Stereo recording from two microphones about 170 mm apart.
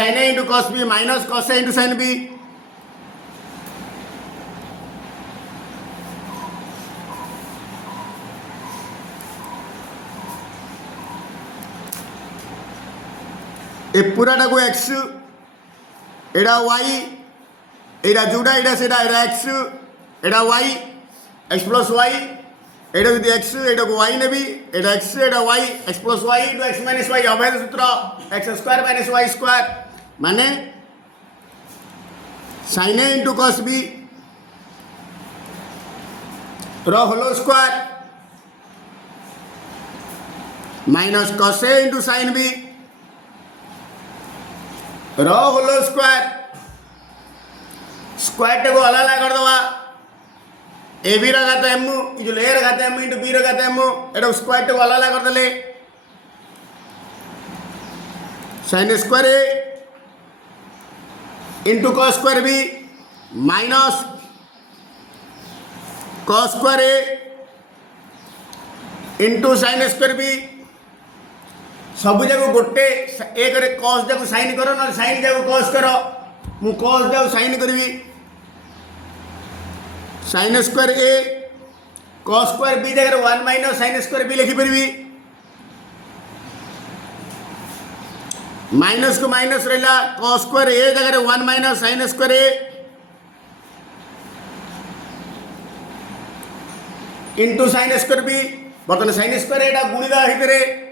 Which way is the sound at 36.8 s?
30° left (ahead or behind).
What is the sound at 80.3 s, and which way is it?
A man's voice, 25° left (ahead or behind).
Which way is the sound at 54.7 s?
25° left (ahead or behind).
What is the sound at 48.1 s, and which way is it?
A man's voice, 25° left (ahead or behind).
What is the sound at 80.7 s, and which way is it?
Speech, 25° left (ahead or behind).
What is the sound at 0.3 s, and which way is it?
A man's voice, 10° left (ahead or behind).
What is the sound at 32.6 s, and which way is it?
A man's voice, 25° left (ahead or behind).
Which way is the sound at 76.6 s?
35° left (ahead or behind).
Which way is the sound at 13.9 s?
20° left (ahead or behind).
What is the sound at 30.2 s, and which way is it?
A man's voice, 25° left (ahead or behind).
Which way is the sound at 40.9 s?
20° left (ahead or behind).